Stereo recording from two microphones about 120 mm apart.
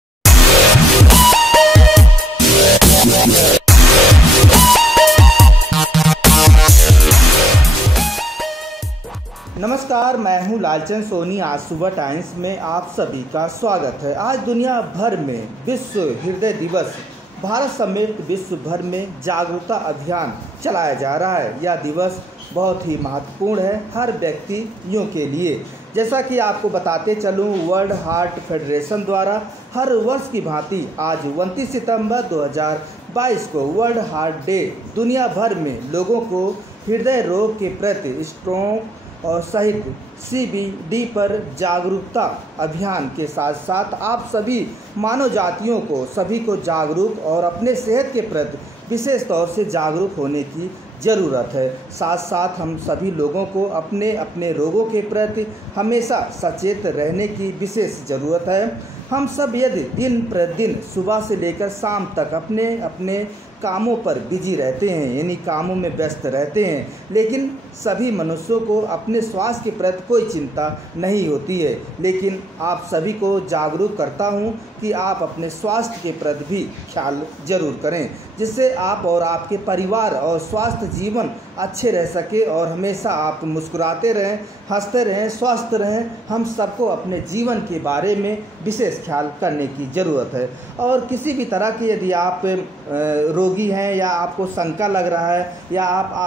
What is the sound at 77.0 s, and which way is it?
A man's voice, 25° right (ahead or behind).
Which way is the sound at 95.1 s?
35° right (ahead or behind).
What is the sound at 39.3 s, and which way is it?
Speech, 25° right (ahead or behind).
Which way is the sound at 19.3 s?
25° right (ahead or behind).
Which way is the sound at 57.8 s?
25° right (ahead or behind).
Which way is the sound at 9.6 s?
25° right (ahead or behind).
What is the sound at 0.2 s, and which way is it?
Music, centre (ahead or behind).